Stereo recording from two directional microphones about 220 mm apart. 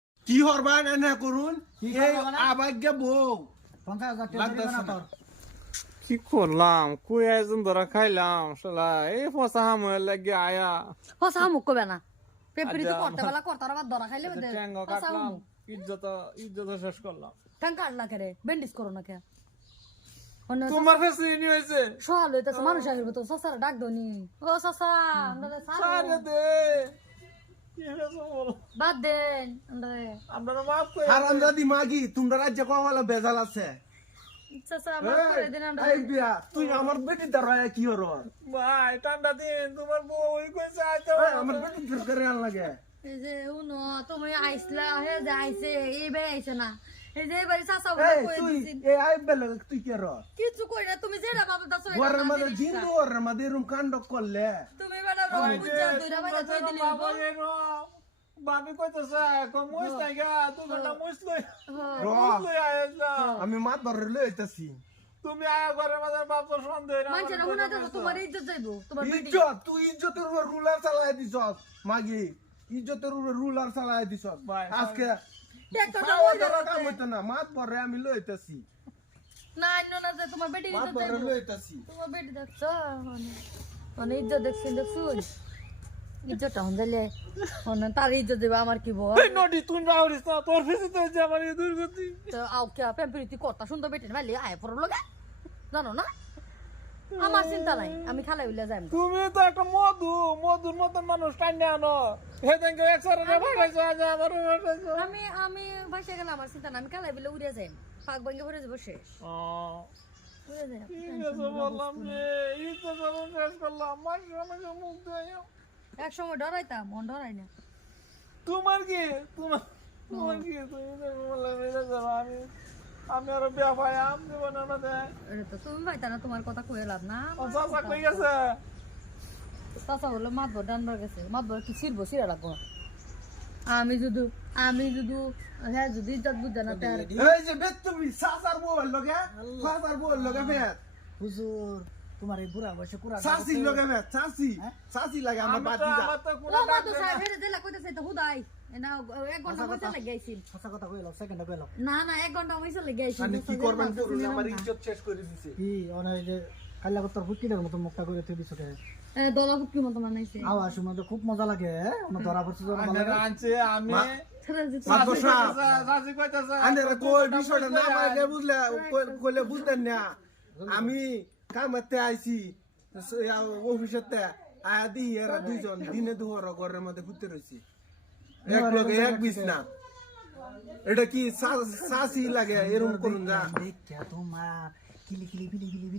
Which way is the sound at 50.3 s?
10° right (ahead or behind).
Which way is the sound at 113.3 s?
15° right (ahead or behind).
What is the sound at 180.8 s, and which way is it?
Speech, 10° right (ahead or behind).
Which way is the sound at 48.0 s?
10° right (ahead or behind).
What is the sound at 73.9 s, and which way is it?
A woman's voice, 10° right (ahead or behind).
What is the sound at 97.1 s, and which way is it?
A woman's voice, 10° right (ahead or behind).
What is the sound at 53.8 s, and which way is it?
Speech, 10° right (ahead or behind).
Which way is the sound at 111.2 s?
10° right (ahead or behind).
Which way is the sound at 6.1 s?
10° right (ahead or behind).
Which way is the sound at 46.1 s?
10° right (ahead or behind).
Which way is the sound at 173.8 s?
15° right (ahead or behind).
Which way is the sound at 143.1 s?
15° right (ahead or behind).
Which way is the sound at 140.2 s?
15° right (ahead or behind).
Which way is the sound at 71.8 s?
15° right (ahead or behind).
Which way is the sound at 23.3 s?
15° right (ahead or behind).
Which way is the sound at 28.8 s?
10° right (ahead or behind).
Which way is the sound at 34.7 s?
10° right (ahead or behind).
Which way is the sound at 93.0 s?
10° right (ahead or behind).